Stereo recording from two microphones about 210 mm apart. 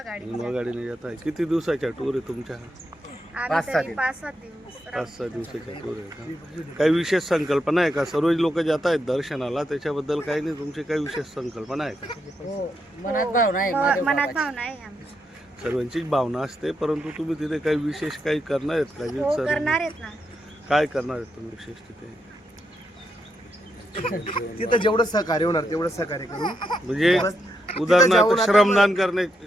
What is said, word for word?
Innova गाडीने जात आहे. किती दिवसाच्या टूर आहे तुमच्या? पाच सहा दिवस पाच सहा दिवसाच्या टूर आहे. काही विशेष संकल्पना आहे का? सर्व लोक जात आहेत दर्शनाला, त्याच्याबद्दल काही नाही, तुमची काही विशेष संकल्पना आहे का? मनात भावना आहे, मनात भावना आहे, सर्वांचीच भावना असते, परंतु तुम्ही तिथे काही विशेष काही करणार आहेत का? हो, करणार आहेत ना. काय करणार आहेत तुम्ही विशेष तिथे? तिथं जेवढं सहकार्य होणार तेवढं सहकार्य करू. म्हणजे उदाहरणार्थ श्रमदान करणे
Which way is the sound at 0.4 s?
5° right (ahead or behind).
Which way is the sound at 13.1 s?
40° left (ahead or behind).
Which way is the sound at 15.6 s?
5° right (ahead or behind).